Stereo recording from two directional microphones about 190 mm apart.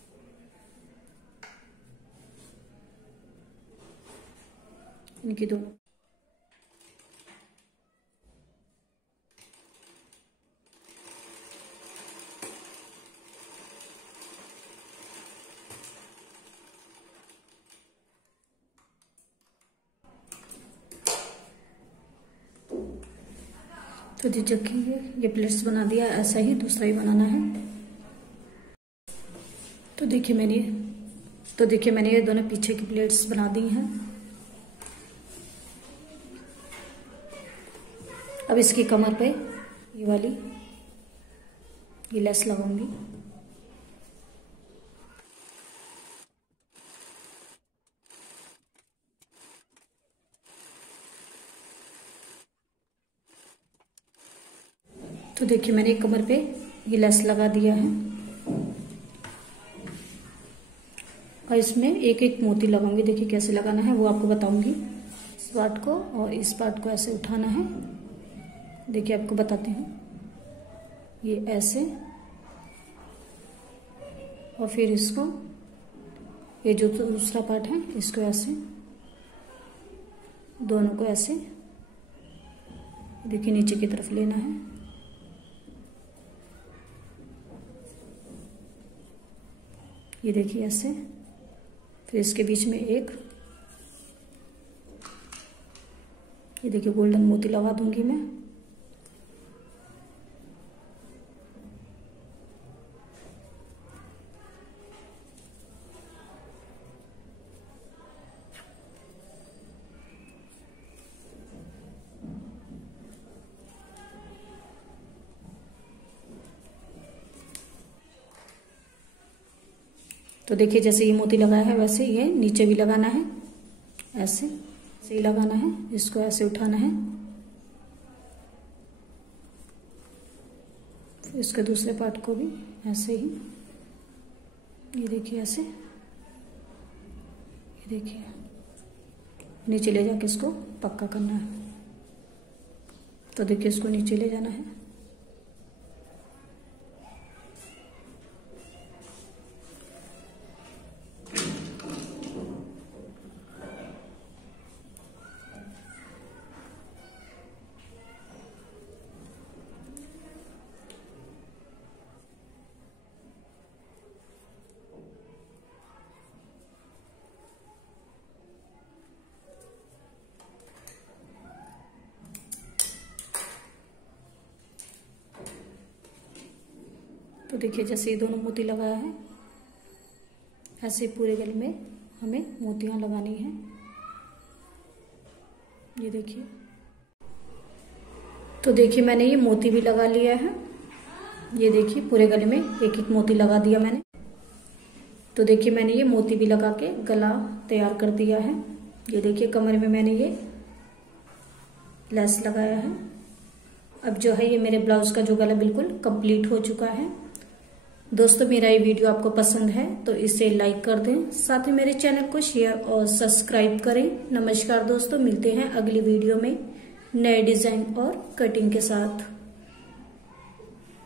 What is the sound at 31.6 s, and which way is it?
A woman's voice, 55° right (ahead or behind).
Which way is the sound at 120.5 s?
50° right (ahead or behind).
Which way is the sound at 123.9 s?
50° right (ahead or behind).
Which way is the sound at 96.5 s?
50° right (ahead or behind).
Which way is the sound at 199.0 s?
55° right (ahead or behind).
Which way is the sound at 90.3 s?
50° right (ahead or behind).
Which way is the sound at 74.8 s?
50° right (ahead or behind).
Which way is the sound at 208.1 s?
45° right (ahead or behind).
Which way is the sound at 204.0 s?
55° right (ahead or behind).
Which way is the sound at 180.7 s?
50° right (ahead or behind).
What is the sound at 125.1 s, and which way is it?
A woman's voice, 50° right (ahead or behind).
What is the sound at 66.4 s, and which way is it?
A woman's voice, 45° right (ahead or behind).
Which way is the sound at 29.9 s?
50° right (ahead or behind).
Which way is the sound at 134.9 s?
50° right (ahead or behind).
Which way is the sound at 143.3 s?
50° right (ahead or behind).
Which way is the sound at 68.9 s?
50° right (ahead or behind).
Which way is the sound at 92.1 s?
50° right (ahead or behind).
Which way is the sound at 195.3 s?
55° right (ahead or behind).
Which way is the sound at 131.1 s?
50° right (ahead or behind).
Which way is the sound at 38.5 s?
55° right (ahead or behind).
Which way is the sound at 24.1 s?
60° right (ahead or behind).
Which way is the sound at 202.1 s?
55° right (ahead or behind).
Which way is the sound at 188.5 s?
45° right (ahead or behind).